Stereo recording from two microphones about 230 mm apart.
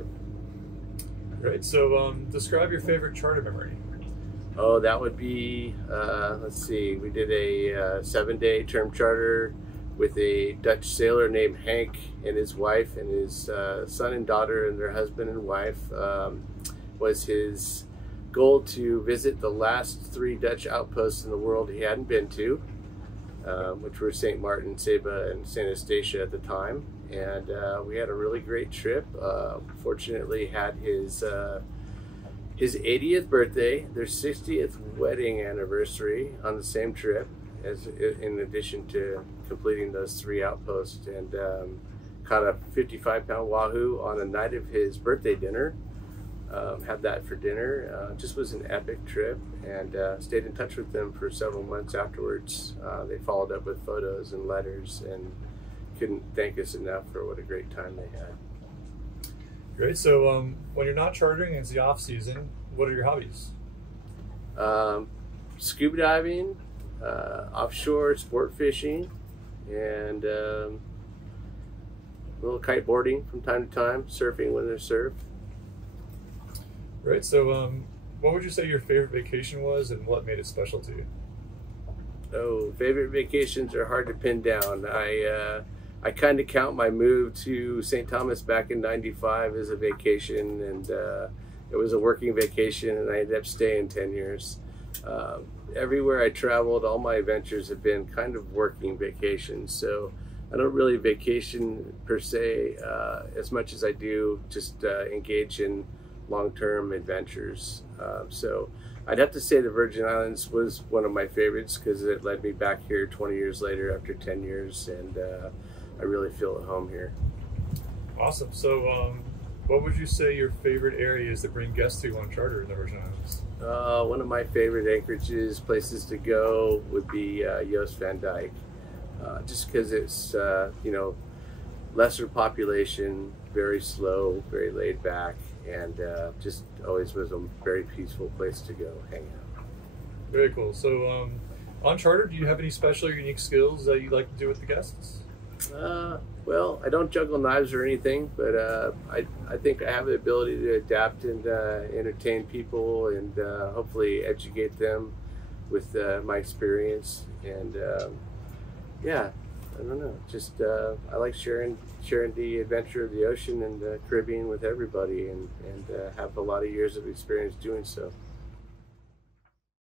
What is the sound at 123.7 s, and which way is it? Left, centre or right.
Speech, centre.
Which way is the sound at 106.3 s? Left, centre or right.
Centre.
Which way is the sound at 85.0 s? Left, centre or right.
Centre.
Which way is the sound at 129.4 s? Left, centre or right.
Centre.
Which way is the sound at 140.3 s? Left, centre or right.
Right.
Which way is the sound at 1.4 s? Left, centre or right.
Right.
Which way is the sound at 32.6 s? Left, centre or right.
Centre.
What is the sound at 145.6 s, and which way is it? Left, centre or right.
Speech, centre.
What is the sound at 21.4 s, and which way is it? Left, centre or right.
Speech, centre.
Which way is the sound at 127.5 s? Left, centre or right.
Centre.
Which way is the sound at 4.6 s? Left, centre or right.
Centre.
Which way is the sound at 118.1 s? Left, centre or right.
Right.